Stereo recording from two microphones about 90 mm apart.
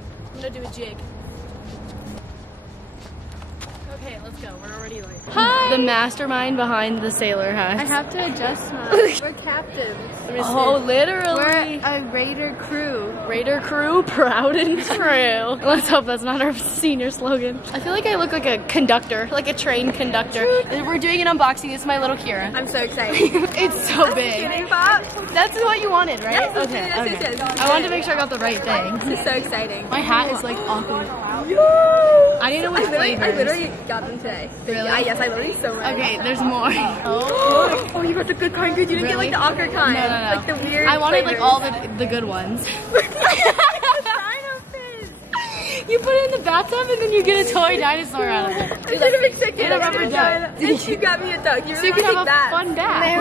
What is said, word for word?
I'm gonna do a jig. Okay, let's go. We're already late. Hi! The mastermind behind the sailor hat. I have to adjust mine. We're captains. Oh, literally. We're a raider crew. Raider crew, proud and true. Let's hope that's not our senior slogan. I feel like I look like a conductor, like a train conductor. We're doing an unboxing. It's my little Kira. I'm so excited. It's so that's big. That's what you wanted, right? Yes, okay. Yes, okay. Yes, yes. I wanted to make sure I got the right thing. This is so exciting. My hat is like awkward. Yo! I didn't know what flavor. I literally got them today. Really? Yeah, yes, I literally so ready. Okay, there's more. Oh. Oh, you got the good kind. Good. You didn't really? get like the awkward kind. No, no, no. Like the weird. I wanted flavors. like all the the good ones. You put it in the bathtub and then you get a toy dinosaur out of it. I should have expected a rubber duck. And you got me a duck. You really so you can have a that. fun bath.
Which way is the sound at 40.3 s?
20° left (ahead or behind).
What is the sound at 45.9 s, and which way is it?
Speech, 15° right (ahead or behind).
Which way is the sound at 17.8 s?
Centre (ahead or behind).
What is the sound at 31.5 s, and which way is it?
A woman's voice, 20° left (ahead or behind).